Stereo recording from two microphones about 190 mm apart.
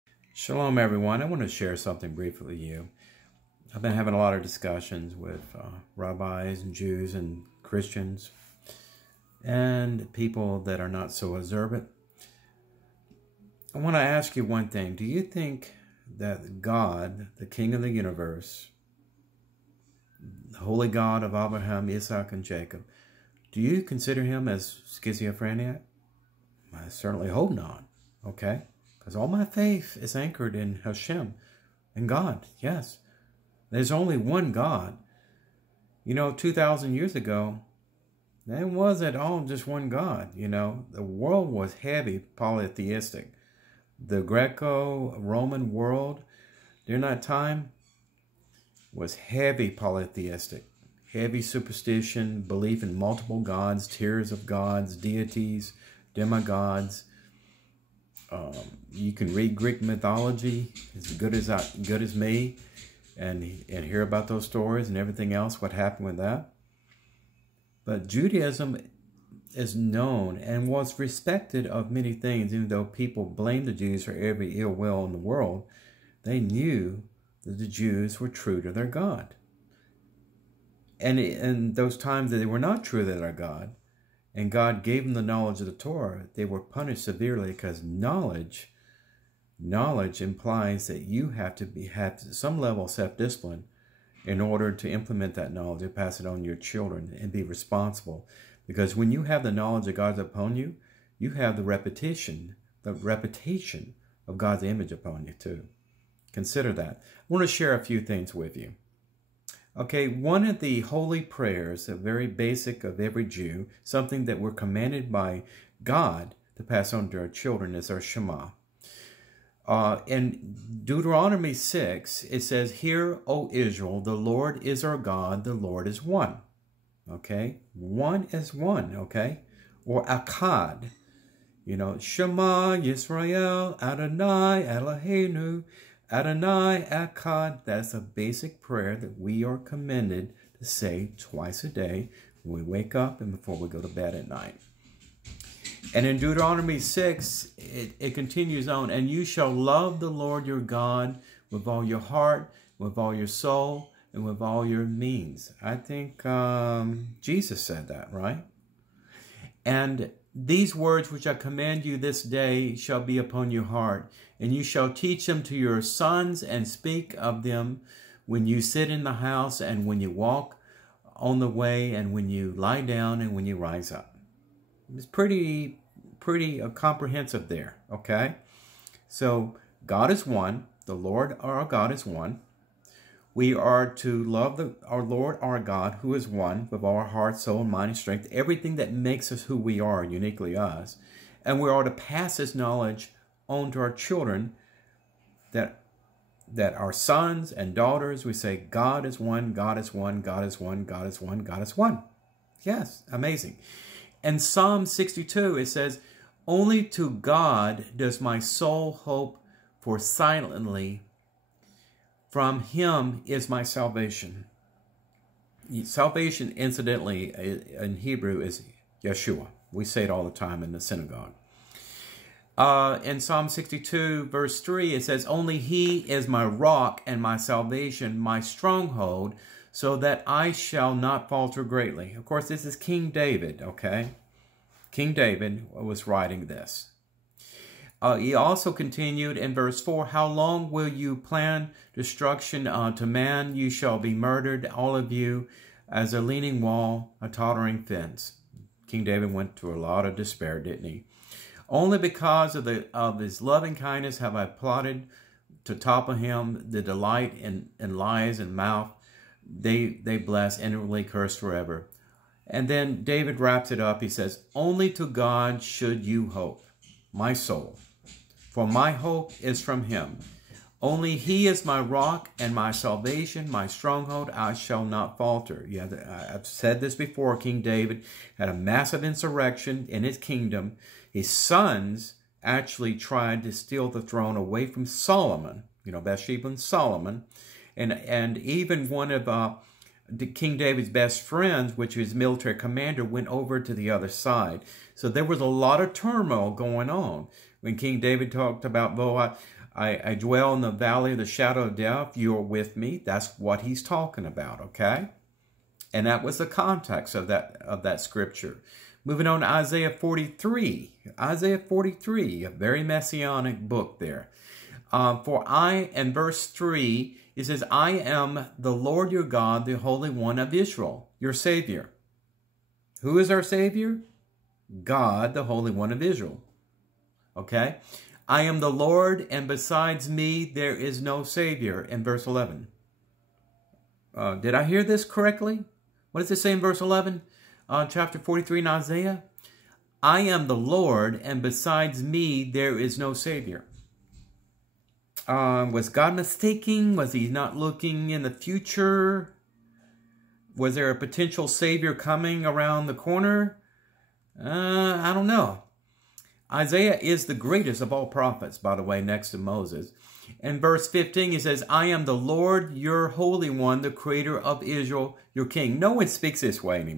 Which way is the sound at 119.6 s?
15° right (ahead or behind).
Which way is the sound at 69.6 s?
15° right (ahead or behind).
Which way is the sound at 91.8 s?
10° right (ahead or behind).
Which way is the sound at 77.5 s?
10° right (ahead or behind).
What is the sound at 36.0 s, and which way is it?
Speech, 10° right (ahead or behind).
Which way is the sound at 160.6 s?
15° right (ahead or behind).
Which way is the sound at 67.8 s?
15° right (ahead or behind).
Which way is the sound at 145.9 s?
10° right (ahead or behind).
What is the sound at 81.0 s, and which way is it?
Speech, 10° right (ahead or behind).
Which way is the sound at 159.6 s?
15° right (ahead or behind).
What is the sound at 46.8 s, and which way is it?
Speech, 15° right (ahead or behind).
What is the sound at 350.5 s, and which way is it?
Speech, 10° right (ahead or behind).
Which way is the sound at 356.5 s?
10° right (ahead or behind).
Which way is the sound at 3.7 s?
10° right (ahead or behind).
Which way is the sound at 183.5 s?
15° right (ahead or behind).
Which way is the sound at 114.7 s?
10° right (ahead or behind).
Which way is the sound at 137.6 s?
10° right (ahead or behind).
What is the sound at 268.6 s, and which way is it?
Speech, 10° right (ahead or behind).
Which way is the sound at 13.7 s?
15° right (ahead or behind).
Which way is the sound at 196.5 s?
10° right (ahead or behind).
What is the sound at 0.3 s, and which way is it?
Speech, 10° right (ahead or behind).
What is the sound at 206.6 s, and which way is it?
Speech, 15° right (ahead or behind).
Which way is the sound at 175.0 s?
5° right (ahead or behind).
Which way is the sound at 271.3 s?
15° right (ahead or behind).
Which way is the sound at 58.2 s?
15° right (ahead or behind).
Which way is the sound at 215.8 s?
10° right (ahead or behind).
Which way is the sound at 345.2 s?
10° right (ahead or behind).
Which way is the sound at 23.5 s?
15° right (ahead or behind).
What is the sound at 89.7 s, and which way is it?
Speech, 15° right (ahead or behind).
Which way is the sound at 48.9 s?
10° right (ahead or behind).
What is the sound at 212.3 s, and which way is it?
Speech, 15° right (ahead or behind).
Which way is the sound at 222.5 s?
10° right (ahead or behind).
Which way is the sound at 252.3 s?
15° right (ahead or behind).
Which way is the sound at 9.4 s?
15° right (ahead or behind).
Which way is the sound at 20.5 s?
10° right (ahead or behind).